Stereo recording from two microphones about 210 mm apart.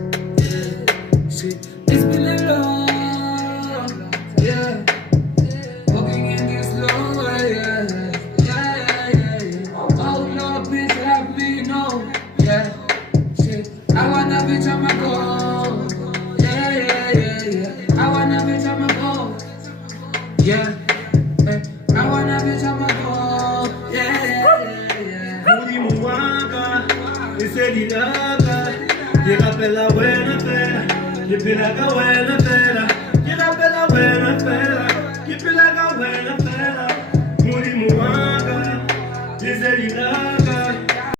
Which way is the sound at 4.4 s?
55° left (ahead or behind).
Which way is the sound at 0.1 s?
55° left (ahead or behind).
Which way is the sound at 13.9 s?
50° left (ahead or behind).